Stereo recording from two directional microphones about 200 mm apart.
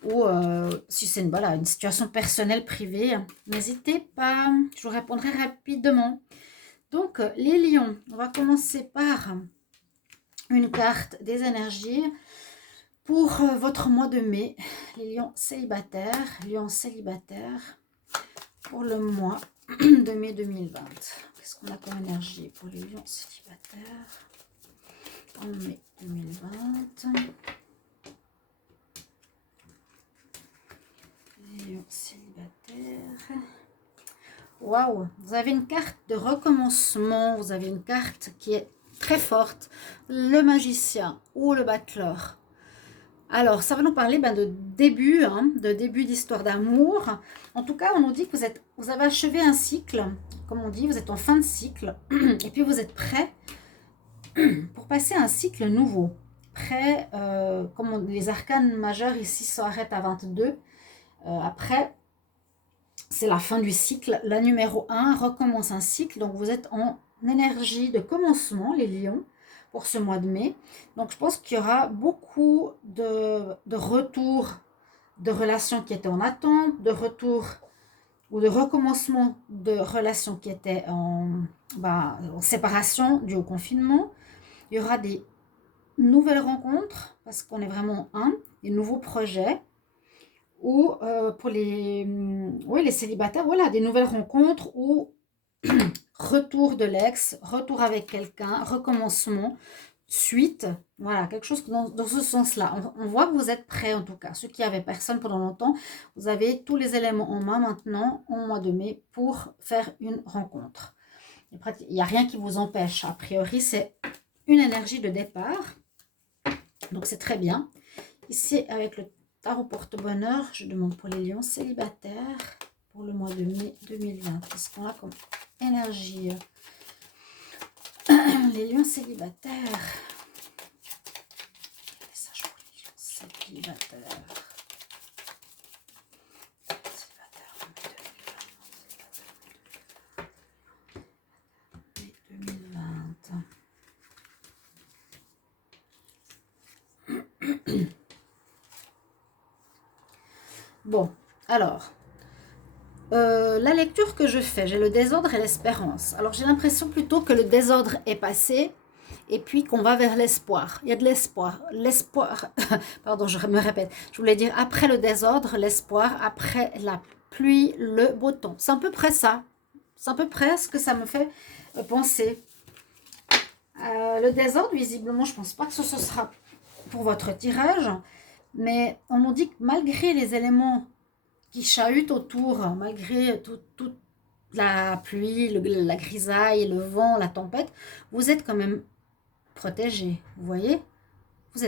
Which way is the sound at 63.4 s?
40° left (ahead or behind).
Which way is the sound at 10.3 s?
50° left (ahead or behind).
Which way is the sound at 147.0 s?
45° left (ahead or behind).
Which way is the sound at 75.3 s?
40° left (ahead or behind).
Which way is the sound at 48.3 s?
45° left (ahead or behind).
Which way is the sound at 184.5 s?
50° left (ahead or behind).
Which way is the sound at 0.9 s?
50° left (ahead or behind).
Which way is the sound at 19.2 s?
45° left (ahead or behind).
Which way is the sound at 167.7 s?
55° left (ahead or behind).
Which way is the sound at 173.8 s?
40° left (ahead or behind).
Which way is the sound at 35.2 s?
45° left (ahead or behind).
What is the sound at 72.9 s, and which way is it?
A woman's voice, 45° left (ahead or behind).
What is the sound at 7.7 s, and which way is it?
Speech, 50° left (ahead or behind).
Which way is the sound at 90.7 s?
40° left (ahead or behind).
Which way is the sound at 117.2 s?
50° left (ahead or behind).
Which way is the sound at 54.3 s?
45° left (ahead or behind).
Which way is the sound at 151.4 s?
50° left (ahead or behind).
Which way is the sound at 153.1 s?
50° left (ahead or behind).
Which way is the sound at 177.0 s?
45° left (ahead or behind).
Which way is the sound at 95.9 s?
45° left (ahead or behind).